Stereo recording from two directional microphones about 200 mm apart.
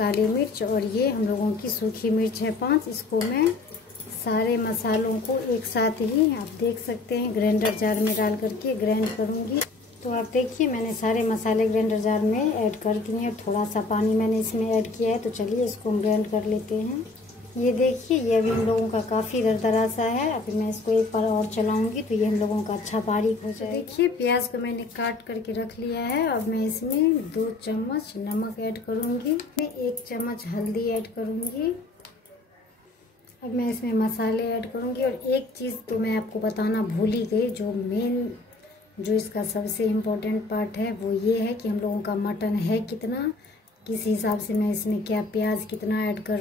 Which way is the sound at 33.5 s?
50° left (ahead or behind).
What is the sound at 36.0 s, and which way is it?
Speech, 55° left (ahead or behind).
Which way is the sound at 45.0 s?
55° left (ahead or behind).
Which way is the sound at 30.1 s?
50° left (ahead or behind).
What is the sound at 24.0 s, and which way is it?
Speech, 55° left (ahead or behind).